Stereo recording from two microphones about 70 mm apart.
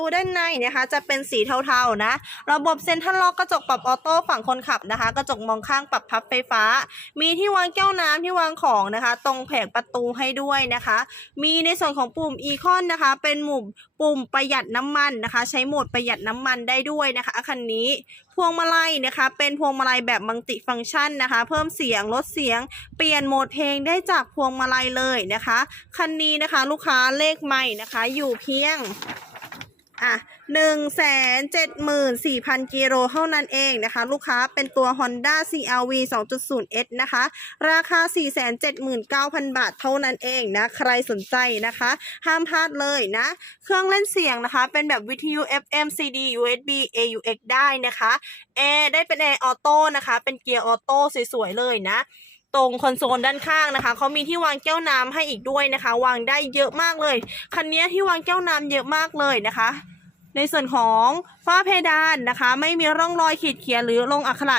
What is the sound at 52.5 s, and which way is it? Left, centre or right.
Speech, centre.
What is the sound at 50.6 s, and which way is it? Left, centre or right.
Speech, left.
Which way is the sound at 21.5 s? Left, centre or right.
Left.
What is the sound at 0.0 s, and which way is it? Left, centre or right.
A woman's voice, centre.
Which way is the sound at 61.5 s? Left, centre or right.
Left.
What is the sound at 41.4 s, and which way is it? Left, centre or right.
A woman's voice, left.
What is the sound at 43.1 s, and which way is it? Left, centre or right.
A woman's voice, left.